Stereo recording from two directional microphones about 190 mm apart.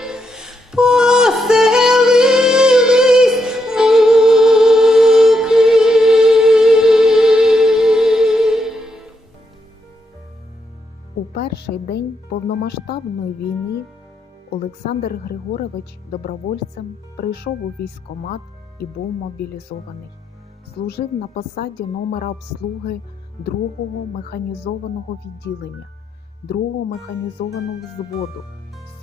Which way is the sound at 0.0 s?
5° right (ahead or behind).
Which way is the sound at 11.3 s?
60° left (ahead or behind).